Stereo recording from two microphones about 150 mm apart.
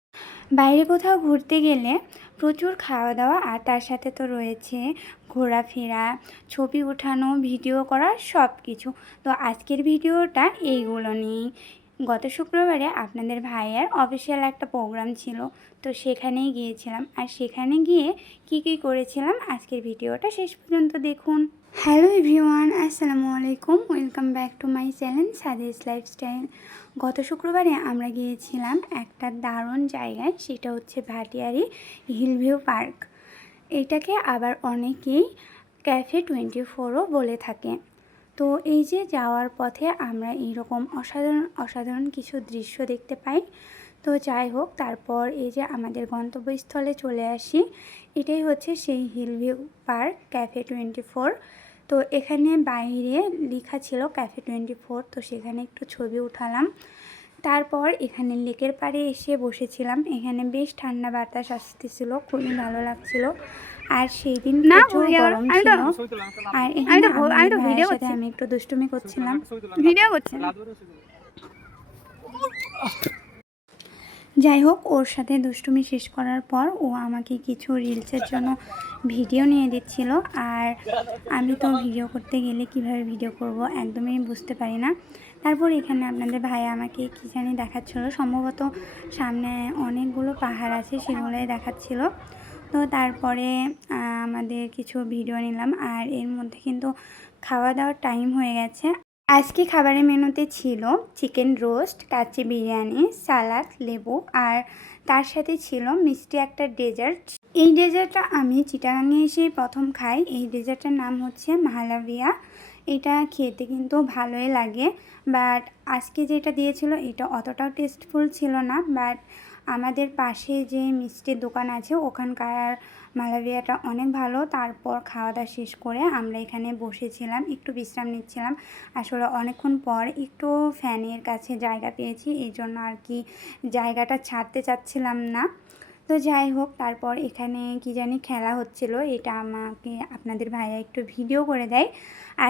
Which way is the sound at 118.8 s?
20° left (ahead or behind).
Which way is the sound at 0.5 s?
20° left (ahead or behind).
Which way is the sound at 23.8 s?
5° left (ahead or behind).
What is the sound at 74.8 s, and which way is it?
A woman's voice, 20° left (ahead or behind).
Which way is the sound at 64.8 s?
15° left (ahead or behind).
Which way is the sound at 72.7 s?
25° right (ahead or behind).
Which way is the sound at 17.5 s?
15° left (ahead or behind).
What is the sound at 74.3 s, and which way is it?
A woman's voice, 40° left (ahead or behind).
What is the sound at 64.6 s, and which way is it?
Speech, 5° left (ahead or behind).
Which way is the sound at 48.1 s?
15° left (ahead or behind).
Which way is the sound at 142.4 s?
15° left (ahead or behind).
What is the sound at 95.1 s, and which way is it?
A woman's voice, 10° left (ahead or behind).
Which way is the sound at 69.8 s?
5° left (ahead or behind).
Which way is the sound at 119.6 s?
20° left (ahead or behind).